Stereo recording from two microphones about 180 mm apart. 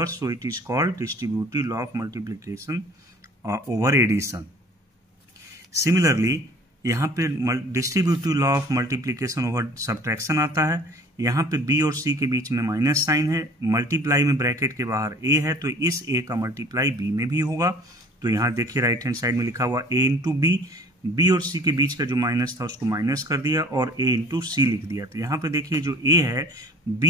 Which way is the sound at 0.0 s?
20° right (ahead or behind).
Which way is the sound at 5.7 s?
15° right (ahead or behind).